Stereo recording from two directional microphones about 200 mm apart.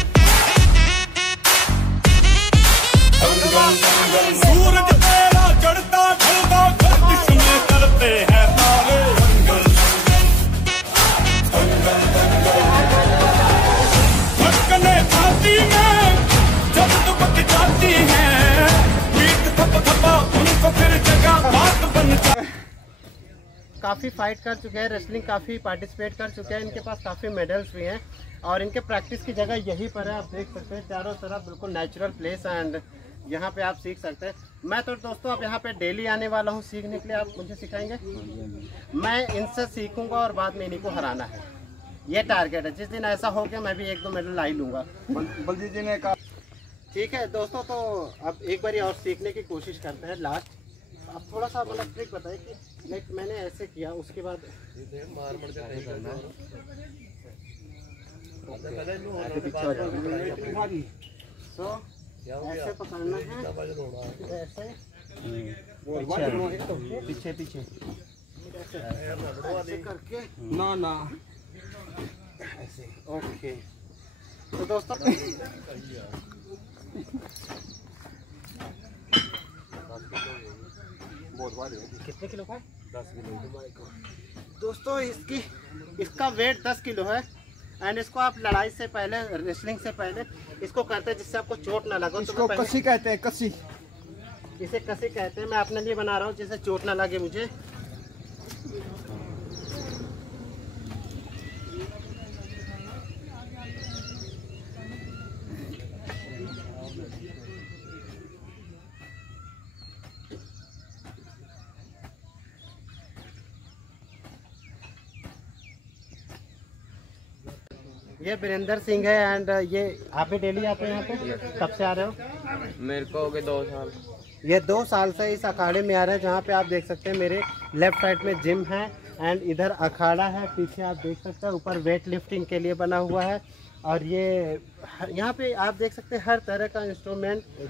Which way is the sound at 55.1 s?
50° right (ahead or behind).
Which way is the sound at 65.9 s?
35° right (ahead or behind).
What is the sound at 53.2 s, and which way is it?
Speech, 5° right (ahead or behind).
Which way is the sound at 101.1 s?
35° right (ahead or behind).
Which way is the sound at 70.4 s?
35° right (ahead or behind).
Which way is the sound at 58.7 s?
45° right (ahead or behind).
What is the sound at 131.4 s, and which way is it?
Speech, 15° right (ahead or behind).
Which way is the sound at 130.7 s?
35° right (ahead or behind).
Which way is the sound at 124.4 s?
15° right (ahead or behind).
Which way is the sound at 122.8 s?
5° left (ahead or behind).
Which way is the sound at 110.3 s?
55° right (ahead or behind).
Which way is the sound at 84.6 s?
Centre (ahead or behind).